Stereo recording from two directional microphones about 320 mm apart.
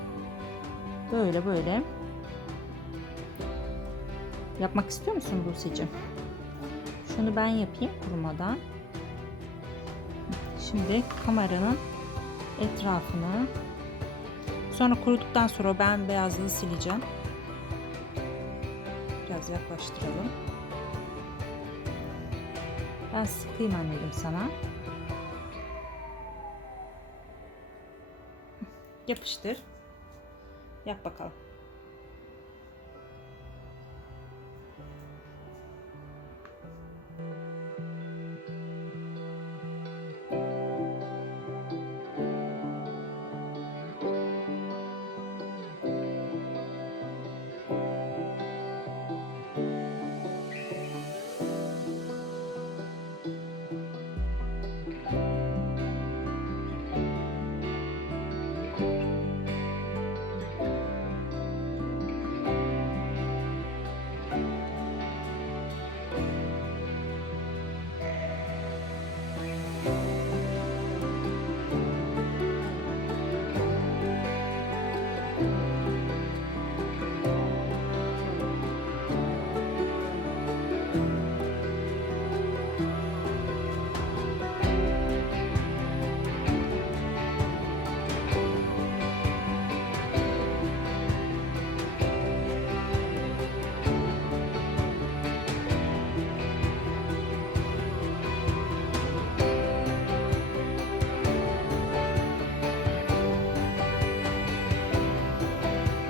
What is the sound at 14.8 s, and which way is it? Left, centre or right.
Music, centre.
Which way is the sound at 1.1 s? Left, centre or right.
Centre.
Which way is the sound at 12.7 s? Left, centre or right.
Centre.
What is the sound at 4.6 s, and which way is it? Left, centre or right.
Music, centre.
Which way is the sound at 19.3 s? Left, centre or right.
Centre.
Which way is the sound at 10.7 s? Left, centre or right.
Centre.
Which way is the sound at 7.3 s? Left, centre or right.
Centre.